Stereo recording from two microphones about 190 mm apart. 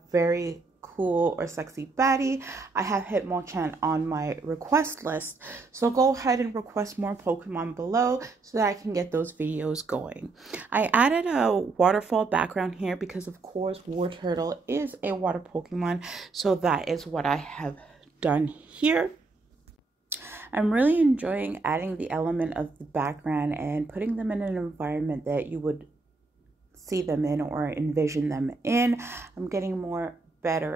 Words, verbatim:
very cool or sexy baddie, I have Hitmonchan on my request list. So go ahead and request more Pokemon below so that I can get those videos going. I added a waterfall background here because of course Wartortle is a water Pokemon. So that is what I have done here. I'm really enjoying adding the element of the background and putting them in an environment that you would see them in or envision them in. I'm getting more better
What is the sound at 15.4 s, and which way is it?
Speech, 5° right (ahead or behind).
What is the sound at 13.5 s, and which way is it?
Speech, 30° right (ahead or behind).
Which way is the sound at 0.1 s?
15° right (ahead or behind).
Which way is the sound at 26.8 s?
15° right (ahead or behind).